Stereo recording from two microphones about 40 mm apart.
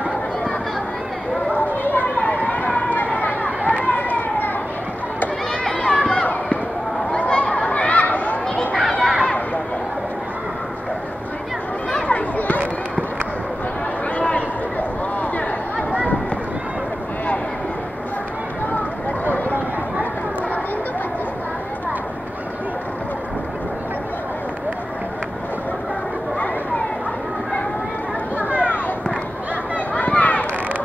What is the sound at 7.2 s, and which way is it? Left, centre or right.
Children playing, left.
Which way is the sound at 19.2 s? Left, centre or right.
Left.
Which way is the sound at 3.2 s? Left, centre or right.
Left.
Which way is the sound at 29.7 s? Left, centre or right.
Left.